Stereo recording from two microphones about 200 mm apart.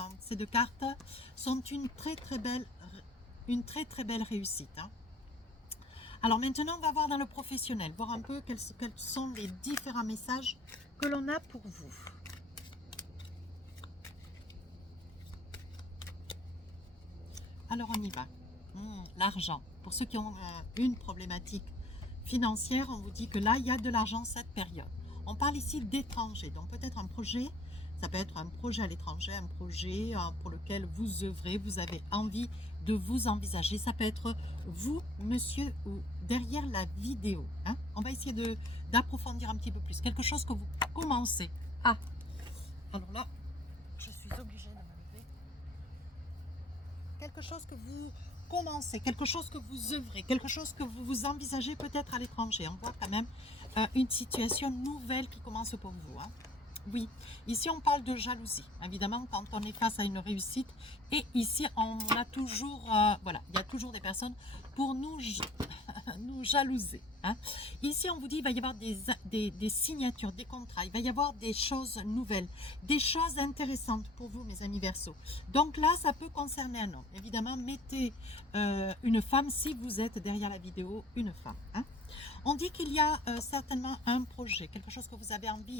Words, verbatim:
Ces deux cartes sont une très très belle, une très très belle réussite. Hein. Alors maintenant, on va voir dans le professionnel, voir un peu quels, quels sont les différents messages que l'on a pour vous. Alors on y va. Mmh, l'argent. Pour ceux qui ont euh, une problématique financière, on vous dit que là, il y a de l'argent cette période. On parle ici d'étranger, donc peut-être un projet, ça peut être un projet à l'étranger, un projet euh, pour lequel vous œuvrez, vous avez envie de vous envisager. Ça peut être vous, monsieur, ou derrière la vidéo. Hein. On va essayer de d'approfondir un petit peu plus. Quelque chose que vous commencez. Ah, alors là, je suis obligée de m'enlever. Quelque chose que vous commencez, quelque chose que vous œuvrez, quelque chose que vous vous envisagez peut-être à l'étranger. On voit quand même euh, une situation nouvelle qui commence pour vous. Hein. Oui, ici on parle de jalousie, évidemment quand on est face à une réussite, et ici on a toujours, euh, voilà, il y a toujours des personnes pour nous, nous jalouser. Hein. Ici on vous dit il va y avoir des, des, des signatures, des contrats, il va y avoir des choses nouvelles, des choses intéressantes pour vous mes amis Verseaux. Donc là ça peut concerner un homme, évidemment mettez euh, une femme si vous êtes derrière la vidéo, une femme. Hein. On dit qu'il y a euh, certainement un projet, quelque chose que vous avez envie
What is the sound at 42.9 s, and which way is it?
Vehicle, 30° left (ahead or behind).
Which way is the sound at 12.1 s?
15° left (ahead or behind).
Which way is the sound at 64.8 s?
30° left (ahead or behind).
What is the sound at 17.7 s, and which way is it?
Speech, 30° left (ahead or behind).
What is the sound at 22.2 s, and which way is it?
A woman's voice, 30° left (ahead or behind).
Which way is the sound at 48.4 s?
50° left (ahead or behind).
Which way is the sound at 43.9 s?
10° left (ahead or behind).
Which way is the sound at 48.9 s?
30° left (ahead or behind).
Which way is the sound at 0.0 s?
30° left (ahead or behind).